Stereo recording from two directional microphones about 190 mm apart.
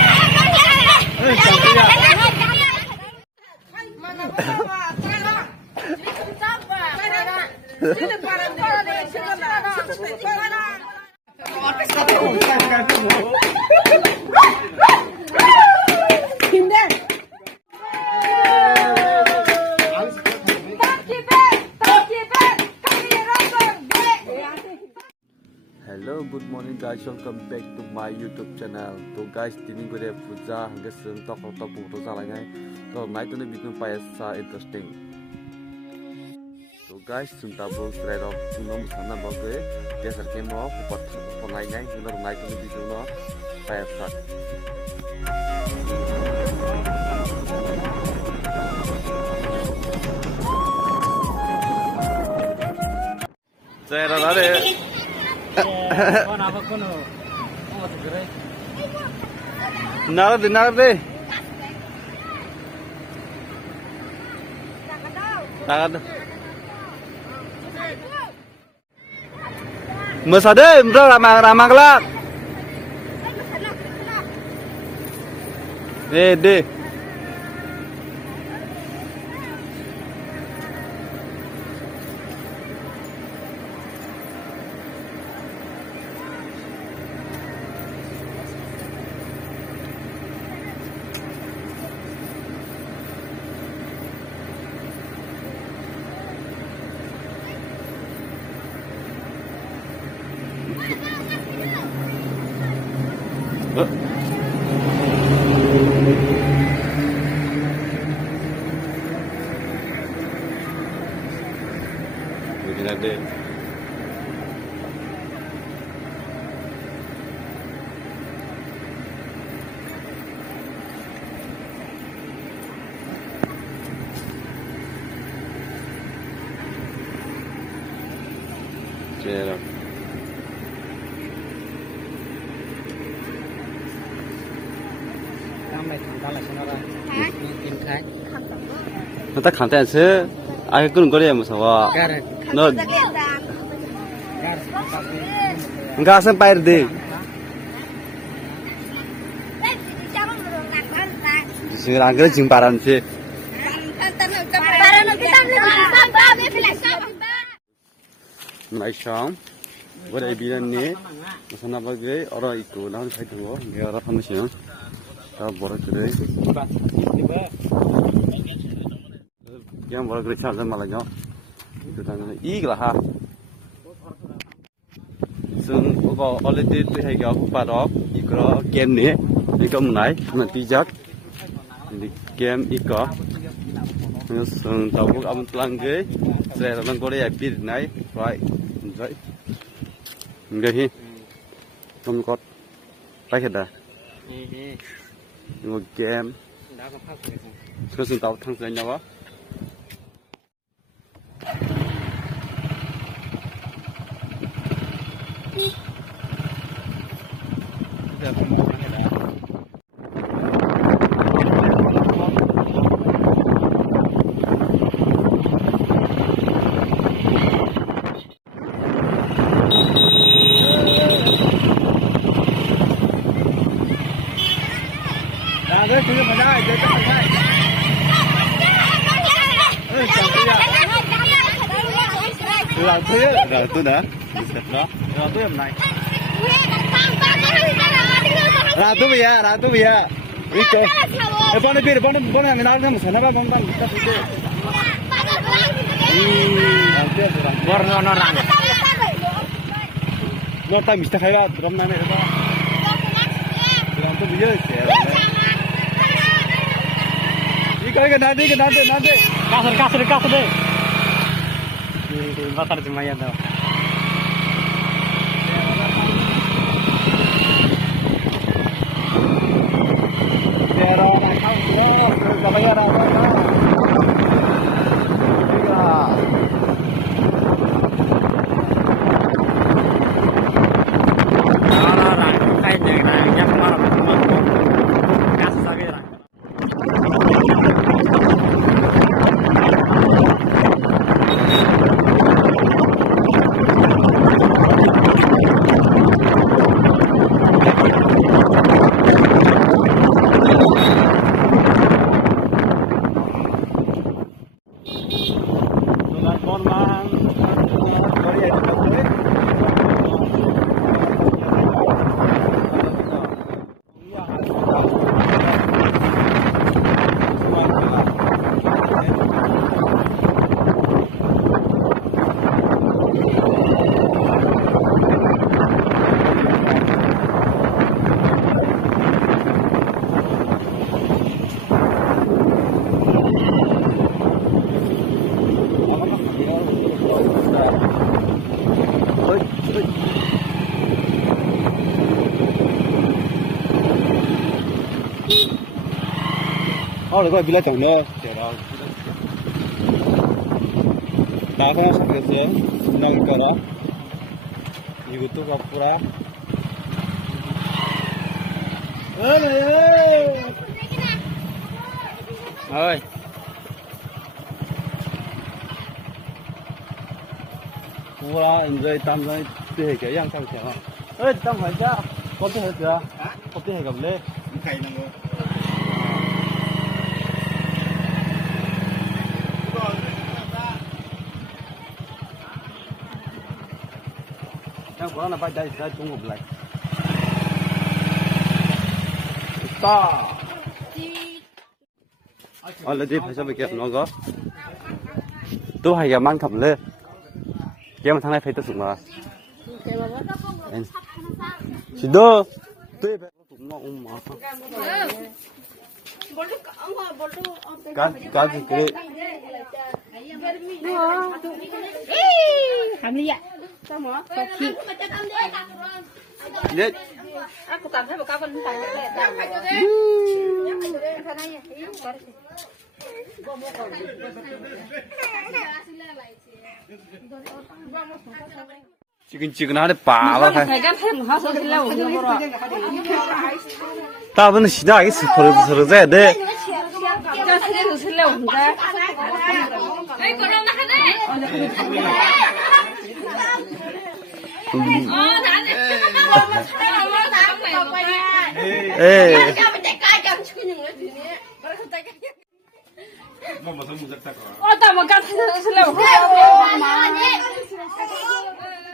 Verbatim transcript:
Hello, good morning guys, welcome back to my YouTube channel. So guys, tini gore puja hangge sung tok tok photo jalangai. So mai tone video paisa interesting. So guys, sung ta bo straight up unom sana bagwe desar kemo pot ponai ngai unor mai tone video no paisa. Jera dare Nara de nara de Nara Masade bro ramang ramang kelak Eh de Begini ada. Cera. Nó ta khẳng tên chứ ai cũng có điểm một số à nó nggak sampai di sekarang kita jumpa sih mai xong với đây bilang ni sana bagai orang itu lawan saya tu dia orang manusia tak boleh kedai yang boleh kerja sama malahnya itu tanya ikhlas haซึ่งก็ already ที่ให้เขาปาดออกอีกก็เกมนี้อีกก็มันไหนมันตีจัดเกมอีกก็ซึ่งตัวพวกอันตรายเลยเสร็จแล้วก็ได้ปีนไหนไปใช่เดี๋ยวนี้ผมก็ไปเห็นได้เกมก็ซึ่งตัวทั้งเส้นยวะĐấy, cứ mà ra, để cho mình đây. Ê, chào chị ạ. Là thế, là tôi đã. रातू है हमने रातू भैया रातू भैया इके ए पानी पीर पानी पानी अंगना में सना का बंद बंद kita itu warna orang nota mista kayak drum nane itu Ratu भैया sih इके के नादे के नादे नादे kasar kasar kasar deh bakar cuma ya tuh pero caballero oh có bila chồng nữa để đó đá phải sắp được rồi nâng cái đó YouTube का पूरा अरे ơi पूरा enjoy tâm lên thì cái yang sao chả ơi tâm phải chứ có cái gì à có cái gì gặp lê thầy năng rồi Kalau nak baca saya tunggu belai. Stop. Oh, lagi pasal begitu naga. Tu hai yang mana kap le? Yang mana thang lai phetah sungla. Sido. Tu yang phetah sungla umma. Kan kan kiri. Kami ya. Sama, kaki. Lihat. Aku tak tahu kapan tanya le. Chicken chicken ada pala kan. Tapi ni sudah ini seru seru saja deh. Eh. Oh, tak makan selalu.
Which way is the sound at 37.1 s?
5° left (ahead or behind).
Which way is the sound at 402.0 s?
15° right (ahead or behind).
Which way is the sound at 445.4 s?
60° left (ahead or behind).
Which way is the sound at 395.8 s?
5° right (ahead or behind).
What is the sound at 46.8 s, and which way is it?
Music, centre (ahead or behind).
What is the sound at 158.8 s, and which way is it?
A man's voice, 15° left (ahead or behind).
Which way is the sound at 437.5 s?
30° left (ahead or behind).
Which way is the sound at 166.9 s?
45° right (ahead or behind).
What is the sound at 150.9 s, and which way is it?
Vehicle, 50° left (ahead or behind).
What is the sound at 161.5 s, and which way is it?
Speech, 30° left (ahead or behind).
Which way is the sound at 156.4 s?
40° left (ahead or behind).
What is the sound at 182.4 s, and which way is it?
Speech, centre (ahead or behind).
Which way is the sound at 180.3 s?
20° right (ahead or behind).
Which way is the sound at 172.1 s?
Centre (ahead or behind).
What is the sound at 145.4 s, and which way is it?
Speech, 15° left (ahead or behind).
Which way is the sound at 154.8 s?
20° left (ahead or behind).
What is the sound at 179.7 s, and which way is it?
Speech, centre (ahead or behind).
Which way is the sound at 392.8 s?
Centre (ahead or behind).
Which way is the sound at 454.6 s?
40° left (ahead or behind).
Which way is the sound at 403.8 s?
15° left (ahead or behind).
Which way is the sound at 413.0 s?
40° left (ahead or behind).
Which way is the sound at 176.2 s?
5° left (ahead or behind).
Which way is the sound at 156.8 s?
55° left (ahead or behind).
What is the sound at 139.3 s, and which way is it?
Speech, 10° left (ahead or behind).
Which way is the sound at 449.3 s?
50° left (ahead or behind).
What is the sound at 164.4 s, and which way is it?
Speech, 15° right (ahead or behind).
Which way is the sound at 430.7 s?
40° left (ahead or behind).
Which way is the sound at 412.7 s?
55° left (ahead or behind).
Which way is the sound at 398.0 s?
10° right (ahead or behind).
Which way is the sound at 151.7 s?
15° left (ahead or behind).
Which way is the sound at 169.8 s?
15° right (ahead or behind).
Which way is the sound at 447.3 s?
50° left (ahead or behind).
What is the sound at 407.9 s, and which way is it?
Speech, 20° left (ahead or behind).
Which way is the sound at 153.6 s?
50° left (ahead or behind).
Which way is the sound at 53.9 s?
Centre (ahead or behind).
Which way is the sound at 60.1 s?
Centre (ahead or behind).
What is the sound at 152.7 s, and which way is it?
Speech, centre (ahead or behind).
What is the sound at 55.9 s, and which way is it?
Speech, centre (ahead or behind).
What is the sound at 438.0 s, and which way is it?
A woman's voice, 45° left (ahead or behind).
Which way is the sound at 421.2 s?
10° left (ahead or behind).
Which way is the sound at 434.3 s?
Centre (ahead or behind).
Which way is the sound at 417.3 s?
35° left (ahead or behind).